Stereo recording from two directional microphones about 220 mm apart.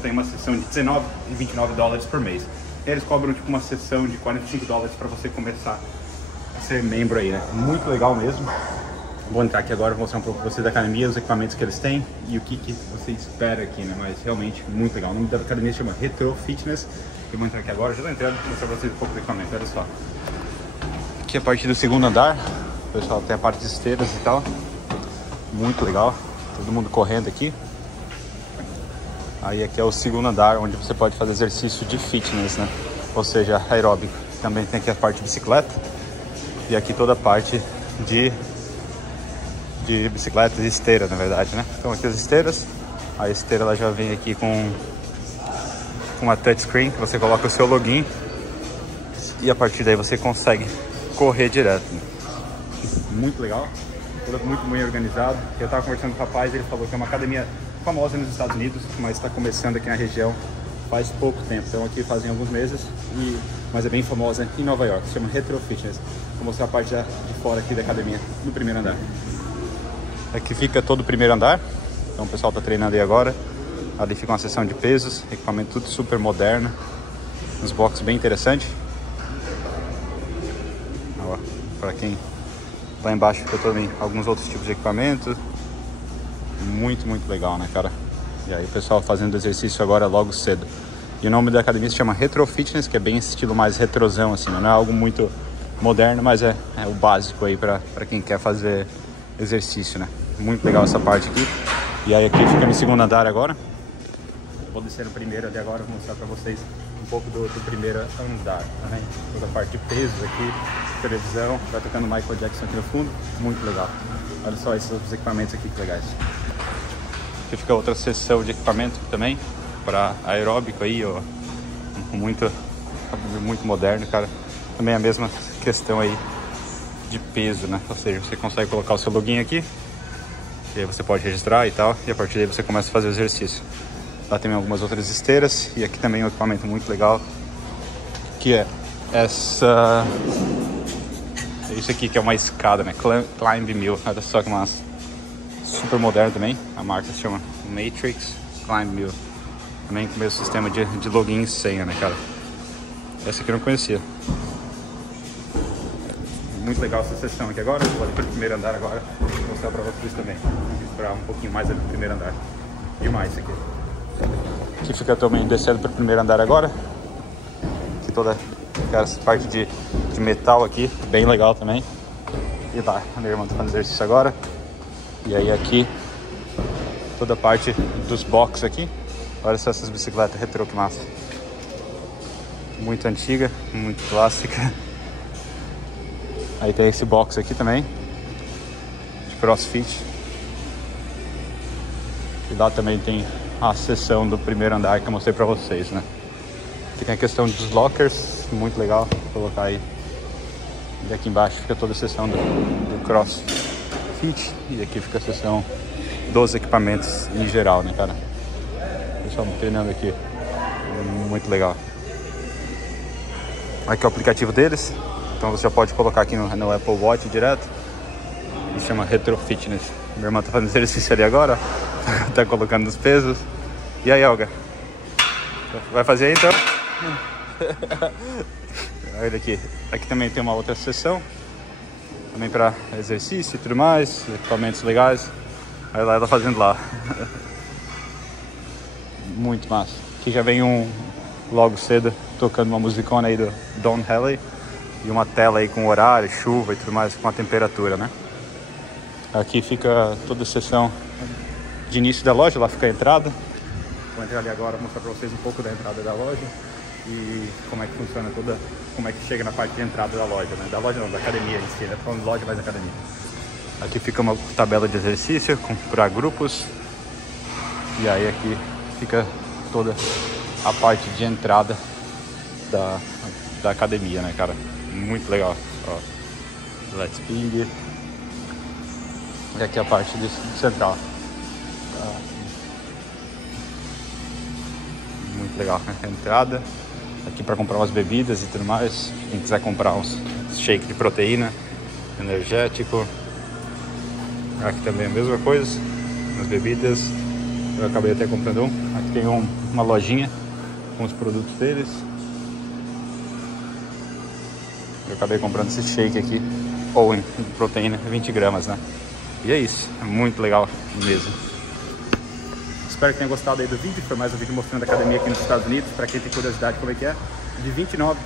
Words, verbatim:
tem uma sessão de dezenove e vinte e nove dólares por mês. Eles cobram tipo uma sessão de quarenta e cinco dólares para você começar a ser membro aí, né? Muito legal mesmo. Vou entrar aqui agora, vou mostrar um pouco para vocês da academia, os equipamentos que eles têm e o que, que você espera aqui, né? Mas realmente muito legal. O nome da academia se chama Retro Fitness. Eu vou entrar aqui agora, já tô entrando, vou mostrar para vocês um pouco do equipamento, olha só. Aqui é a parte do segundo andar, o pessoal tem a parte de esteiras e tal. Muito legal, todo mundo correndo aqui. Aí aqui é o segundo andar, onde você pode fazer exercício de fitness, né? Ou seja, aeróbico. Também tem aqui a parte de bicicleta e aqui toda a parte de, de bicicleta e esteira, na verdade, né? Então aqui as esteiras, a esteira ela já vem aqui com, com uma touchscreen, que você coloca o seu login e a partir daí você consegue correr direto. Né? Muito legal, tudo muito bem organizado. Eu estava conversando com o rapaz, ele falou que é uma academia famosa nos Estados Unidos, mas está começando aqui na região faz pouco tempo. Então aqui fazem alguns meses, e, mas é bem famosa em Nova York, se chama Retro Fitness. Vou mostrar a parte de fora aqui da academia, no primeiro andar. Aqui fica todo o primeiro andar, então o pessoal está treinando aí agora. Ali fica uma seção de pesos, equipamento tudo super moderno, uns boxes bem interessantes. Para quem lá embaixo fica também alguns outros tipos de equipamento. Muito, muito legal, né, cara? E aí o pessoal fazendo exercício agora logo cedo. E o nome da academia se chama Retro Fitness, que é bem esse estilo mais retrosão, assim, não é algo muito moderno, mas é, é o básico aí para quem quer fazer exercício, né? Muito legal essa parte aqui. E aí aqui fica no segundo andar agora. Vou descer no primeiro ali agora, vou mostrar para vocês um pouco do, do primeiro andar, né? Toda a parte de pesos aqui, televisão, vai tocando Michael Jackson aqui no fundo, muito legal. Olha só esses outros equipamentos aqui que legais. Aqui fica outra seção de equipamento também, para aeróbico aí, ó, muito, muito moderno, cara. Também a mesma questão aí de peso, né? Ou seja, você consegue colocar o seu login aqui, e aí você pode registrar e tal, e a partir daí você começa a fazer o exercício. Lá tem algumas outras esteiras, e aqui também um equipamento muito legal, que é essa... Isso aqui que é uma escada, né? Climb Mill, olha só que massa. Super moderno também, a marca se chama Matrix Climb Mill. Também com o mesmo sistema de, de login e senha, né, cara? Essa aqui eu não conhecia. Muito legal essa sessão aqui agora, vou ali para o primeiro andar agora, vou mostrar para vocês também. Vou explorar um pouquinho mais ali do primeiro andar. Demais isso aqui. Aqui fica também descendo para o primeiro andar agora. Aqui toda essa parte de, de metal aqui, bem legal também. E lá, a minha irmã tá fazendo exercício agora. E aí aqui, toda a parte dos boxes aqui. Olha só essas bicicletas retrô, que massa. Muito antiga, muito clássica. Aí tem esse box aqui também, de CrossFit. E lá também tem a seção do primeiro andar que eu mostrei pra vocês, né? Aqui tem a questão dos lockers, muito legal, vou colocar aí. E aqui embaixo fica toda a seção do, do CrossFit. E aqui fica a seção dos equipamentos em geral, né, cara? Pessoal treinando aqui, muito legal. Aqui é o aplicativo deles, então você já pode colocar aqui no, no Apple Watch direto. E chama Retro Fitness. Minha irmã tá fazendo exercício ali agora, ó. Tá colocando os pesos. E aí, Olga? Vai fazer aí então? Olha aqui. Aqui também tem uma outra seção, também para exercício e tudo mais, equipamentos legais. Aí lá ela tá fazendo lá. Muito massa. Aqui já vem um logo cedo tocando uma musicona aí do Don Henley. E uma tela aí com horário, chuva e tudo mais, com a temperatura, né? Aqui fica toda a seção de início da loja, lá fica a entrada. Vou entrar ali agora, mostrar para vocês um pouco da entrada da loja e como é que funciona toda, como é que chega na parte de entrada da loja, né? Da loja não, da academia em si, né? Falando loja, mas academia. Aqui fica uma tabela de exercício para grupos. E aí aqui fica toda a parte de entrada da, da academia, né, cara? Muito legal. Ó, Let's Ping. E aqui a parte de central. Muito legal, né? A entrada. Aqui para comprar umas bebidas e tudo mais. Quem quiser comprar uns shake de proteína, energético. Aqui também a mesma coisa. As bebidas. Eu acabei até comprando um. Aqui tem um, uma lojinha com os produtos deles. Eu acabei comprando esse shake aqui. Ou em proteína, vinte gramas, né? E é isso, é muito legal mesmo. Espero que tenha gostado aí do vídeo. Foi mais um vídeo mostrando a academia aqui nos Estados Unidos. Para quem tem curiosidade como é que é. De vinte e nove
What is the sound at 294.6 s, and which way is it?
Speech, centre (ahead or behind).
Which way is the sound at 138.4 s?
20° left (ahead or behind).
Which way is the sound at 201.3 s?
20° left (ahead or behind).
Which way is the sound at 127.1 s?
10° left (ahead or behind).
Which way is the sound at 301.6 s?
10° right (ahead or behind).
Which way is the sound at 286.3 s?
15° left (ahead or behind).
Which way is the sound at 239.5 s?
20° left (ahead or behind).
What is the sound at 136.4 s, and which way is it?
Speech, 10° left (ahead or behind).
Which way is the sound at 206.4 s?
10° left (ahead or behind).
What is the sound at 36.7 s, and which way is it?
Speech, 10° left (ahead or behind).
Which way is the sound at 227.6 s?
20° left (ahead or behind).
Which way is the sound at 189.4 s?
15° left (ahead or behind).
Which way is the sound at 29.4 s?
15° left (ahead or behind).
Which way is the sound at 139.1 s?
Centre (ahead or behind).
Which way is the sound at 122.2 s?
10° left (ahead or behind).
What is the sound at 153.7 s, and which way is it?
Speech, centre (ahead or behind).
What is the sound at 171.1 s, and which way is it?
Speech, 25° left (ahead or behind).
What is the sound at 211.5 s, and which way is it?
Speech, 15° left (ahead or behind).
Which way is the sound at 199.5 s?
15° left (ahead or behind).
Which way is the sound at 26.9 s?
15° left (ahead or behind).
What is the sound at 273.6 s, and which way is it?
Speech, 5° left (ahead or behind).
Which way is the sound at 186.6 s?
30° left (ahead or behind).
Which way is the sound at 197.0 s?
15° left (ahead or behind).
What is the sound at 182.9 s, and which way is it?
Speech, 15° left (ahead or behind).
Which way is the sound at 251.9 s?
20° left (ahead or behind).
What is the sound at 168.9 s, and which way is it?
A man's voice, 15° left (ahead or behind).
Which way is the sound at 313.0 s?
20° left (ahead or behind).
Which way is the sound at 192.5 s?
20° left (ahead or behind).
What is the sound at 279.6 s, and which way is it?
Speech, 15° left (ahead or behind).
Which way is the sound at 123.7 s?
10° left (ahead or behind).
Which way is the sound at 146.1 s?
5° left (ahead or behind).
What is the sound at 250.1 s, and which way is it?
Speech, 20° left (ahead or behind).